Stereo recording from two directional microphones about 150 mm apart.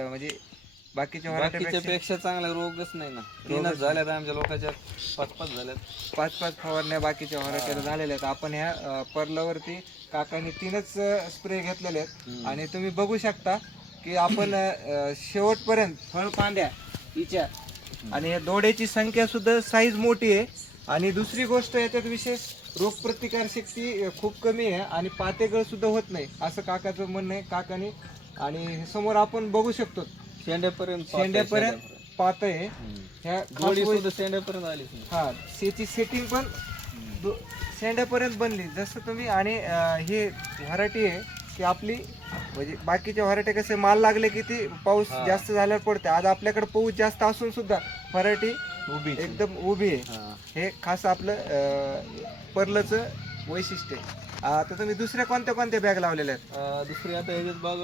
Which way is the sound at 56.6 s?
35° right (ahead or behind).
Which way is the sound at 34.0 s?
20° right (ahead or behind).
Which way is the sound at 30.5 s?
25° right (ahead or behind).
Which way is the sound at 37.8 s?
5° right (ahead or behind).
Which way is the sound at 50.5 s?
5° left (ahead or behind).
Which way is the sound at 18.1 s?
Centre (ahead or behind).